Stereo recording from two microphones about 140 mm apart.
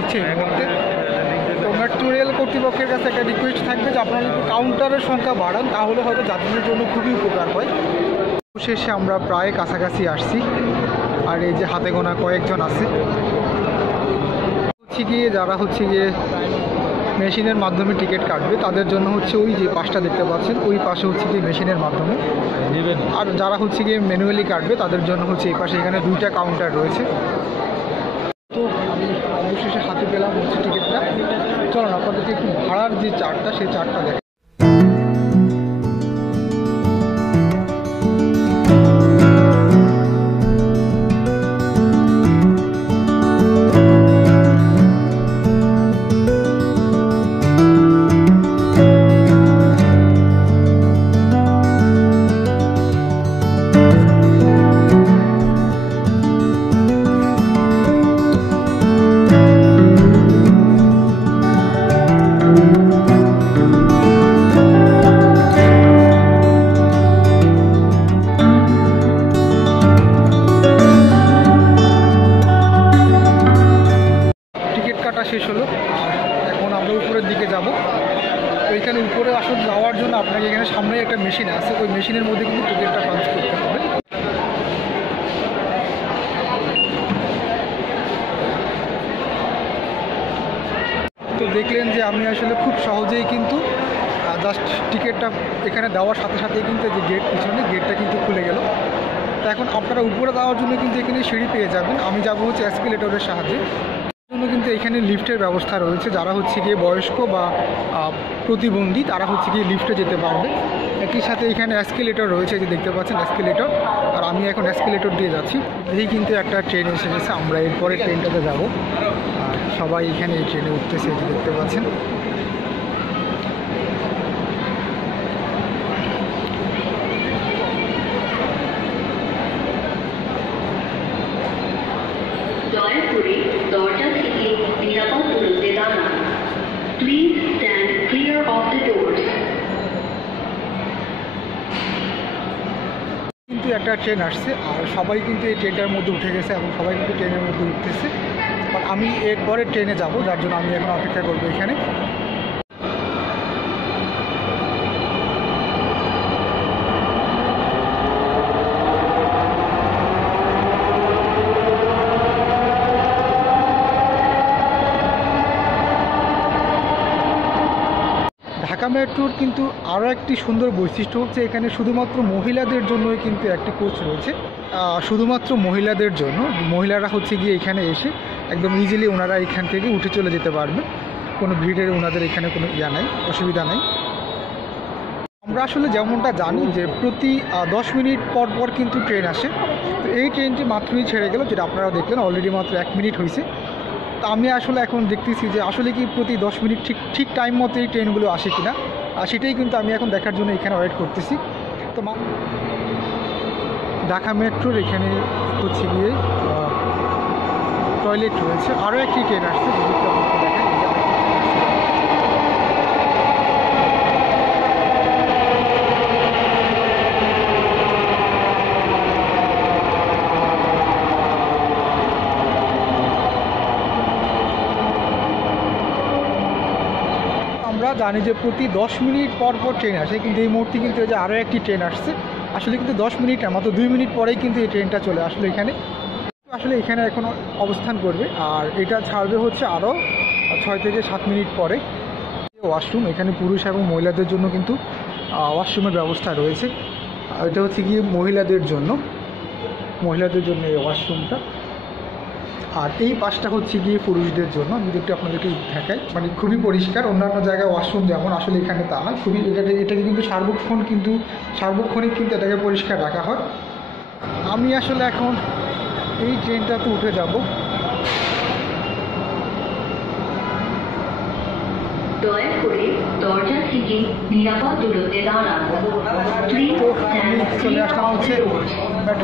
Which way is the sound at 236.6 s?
10° right (ahead or behind).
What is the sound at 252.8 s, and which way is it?
Speech, 20° right (ahead or behind).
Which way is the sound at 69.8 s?
Centre (ahead or behind).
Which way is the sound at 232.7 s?
Centre (ahead or behind).